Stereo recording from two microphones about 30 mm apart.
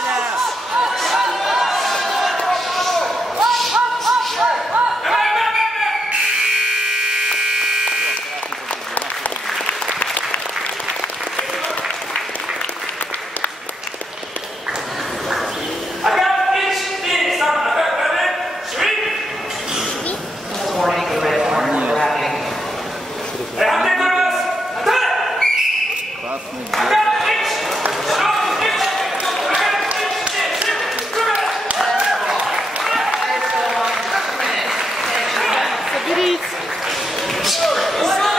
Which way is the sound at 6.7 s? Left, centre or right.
Centre.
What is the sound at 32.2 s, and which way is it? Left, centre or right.
Applause, centre.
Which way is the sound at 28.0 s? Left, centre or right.
Centre.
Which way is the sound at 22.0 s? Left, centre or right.
Centre.